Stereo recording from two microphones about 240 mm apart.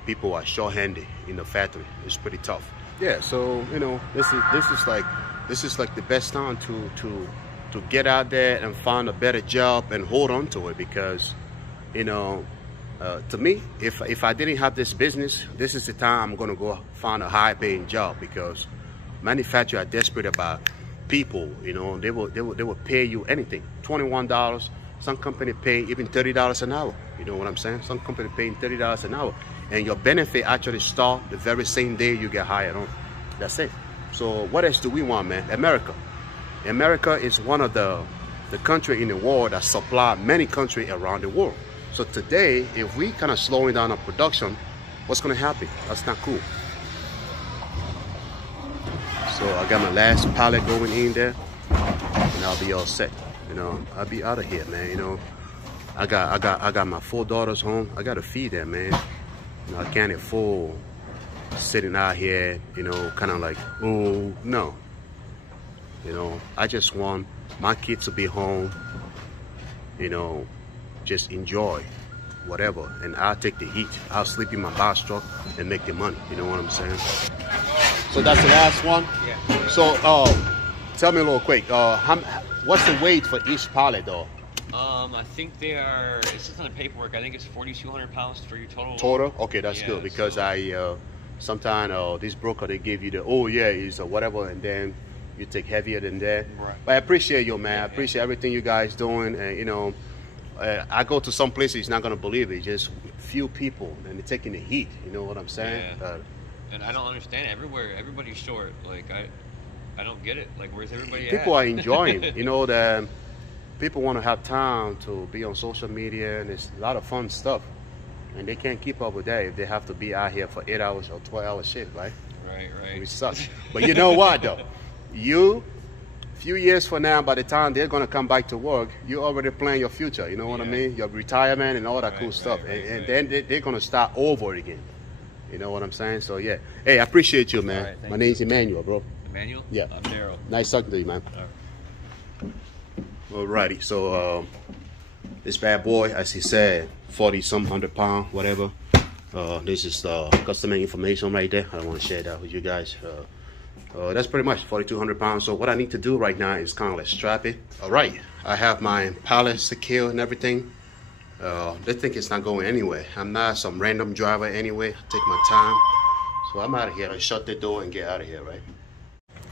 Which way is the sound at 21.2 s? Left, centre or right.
Centre.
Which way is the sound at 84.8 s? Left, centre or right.
Right.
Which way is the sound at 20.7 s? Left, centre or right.
Right.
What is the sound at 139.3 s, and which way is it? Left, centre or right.
Speech, left.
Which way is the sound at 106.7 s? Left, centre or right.
Right.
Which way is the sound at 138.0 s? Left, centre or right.
Centre.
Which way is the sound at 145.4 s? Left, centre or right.
Centre.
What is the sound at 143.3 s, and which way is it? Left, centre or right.
A man's voice, centre.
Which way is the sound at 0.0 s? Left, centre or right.
Centre.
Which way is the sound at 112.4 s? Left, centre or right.
Centre.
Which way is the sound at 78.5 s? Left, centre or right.
Centre.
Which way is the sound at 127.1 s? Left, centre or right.
Centre.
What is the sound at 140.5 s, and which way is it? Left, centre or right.
A man's voice, left.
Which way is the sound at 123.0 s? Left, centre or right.
Centre.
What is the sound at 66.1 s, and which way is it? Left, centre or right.
Speech, centre.